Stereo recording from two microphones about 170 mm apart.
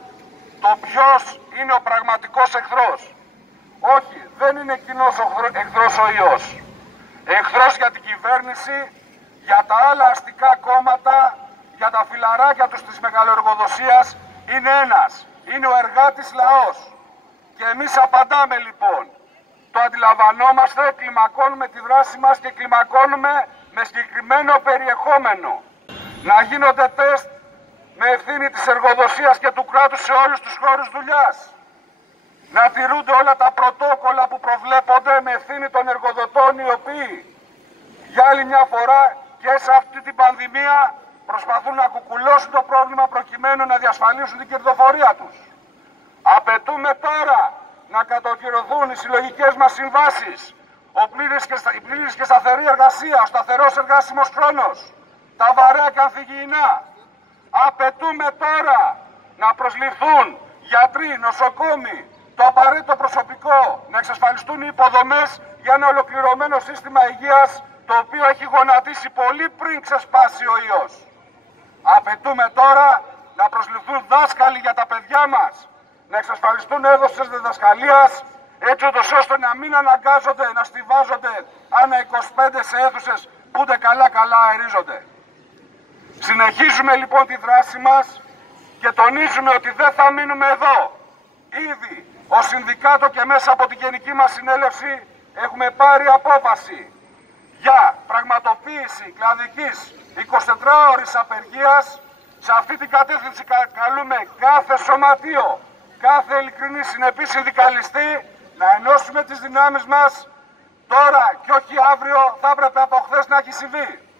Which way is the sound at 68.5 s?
10° right (ahead or behind).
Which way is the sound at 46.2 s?
15° right (ahead or behind).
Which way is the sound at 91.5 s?
15° right (ahead or behind).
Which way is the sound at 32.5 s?
15° right (ahead or behind).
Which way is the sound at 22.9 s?
5° right (ahead or behind).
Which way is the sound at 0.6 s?
20° right (ahead or behind).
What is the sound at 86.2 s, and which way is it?
A man's voice, 15° right (ahead or behind).